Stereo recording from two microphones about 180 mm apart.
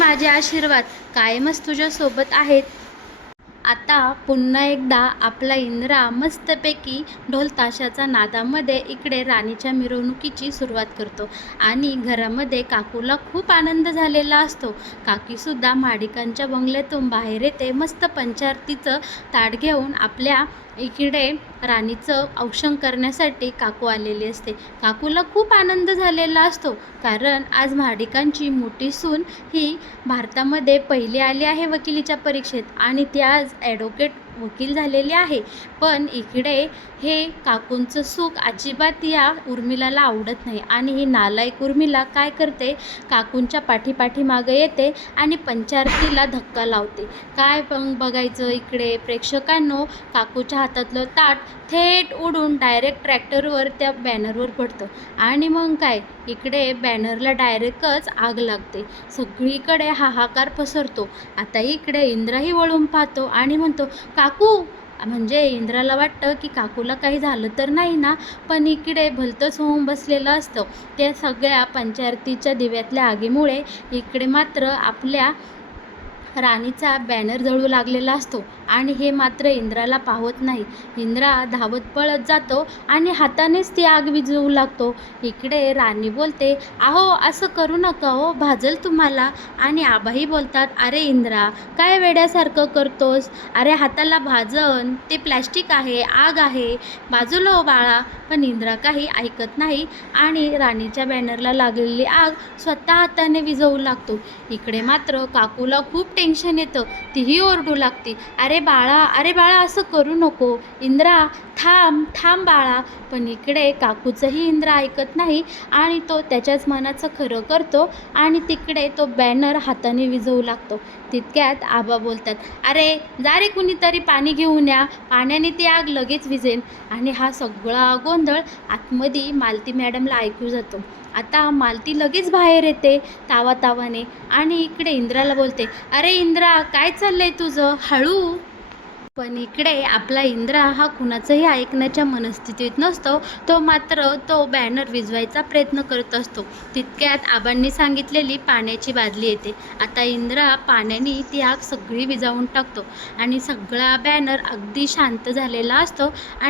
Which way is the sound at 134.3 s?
40° left (ahead or behind).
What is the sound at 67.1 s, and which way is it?
A woman's voice, 40° left (ahead or behind).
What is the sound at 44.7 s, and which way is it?
A woman's voice, 35° left (ahead or behind).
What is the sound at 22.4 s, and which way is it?
A woman's voice, 40° left (ahead or behind).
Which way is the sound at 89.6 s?
45° left (ahead or behind).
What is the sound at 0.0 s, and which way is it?
A woman's voice, 45° left (ahead or behind).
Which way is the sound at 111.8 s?
45° left (ahead or behind).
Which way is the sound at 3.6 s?
40° left (ahead or behind).